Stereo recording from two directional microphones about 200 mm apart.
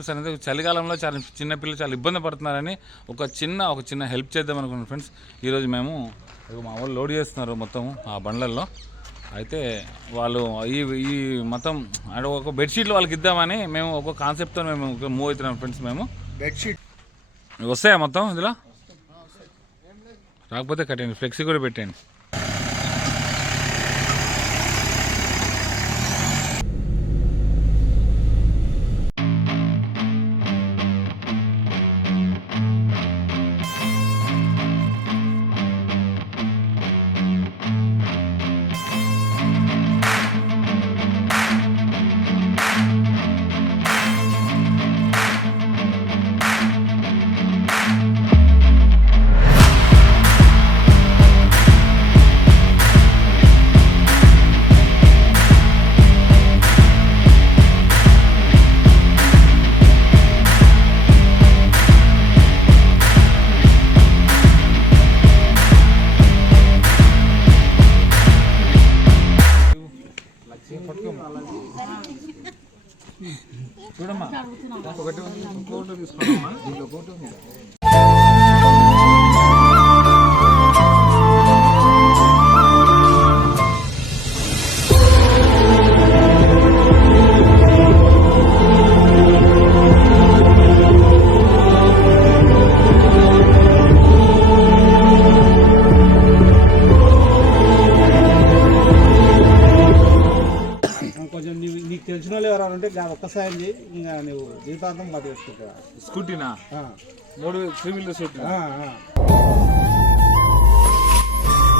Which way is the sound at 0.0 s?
5° left (ahead or behind).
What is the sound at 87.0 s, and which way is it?
Music, 60° right (ahead or behind).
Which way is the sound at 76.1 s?
65° right (ahead or behind).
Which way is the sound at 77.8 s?
Centre (ahead or behind).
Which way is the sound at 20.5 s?
5° right (ahead or behind).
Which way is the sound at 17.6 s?
15° right (ahead or behind).